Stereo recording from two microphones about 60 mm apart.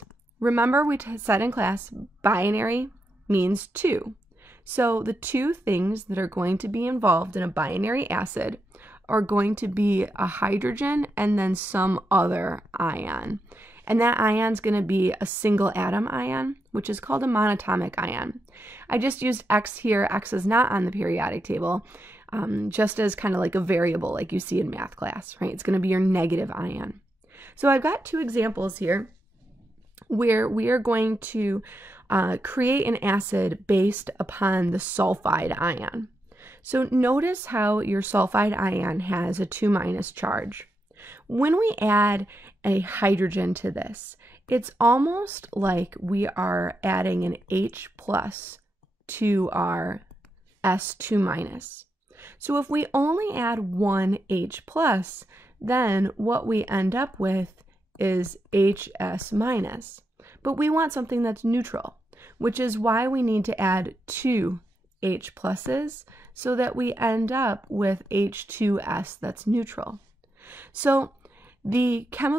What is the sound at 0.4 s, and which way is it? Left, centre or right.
Speech, right.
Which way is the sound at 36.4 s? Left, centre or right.
Right.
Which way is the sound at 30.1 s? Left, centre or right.
Right.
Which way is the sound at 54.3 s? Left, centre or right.
Right.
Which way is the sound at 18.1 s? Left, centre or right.
Right.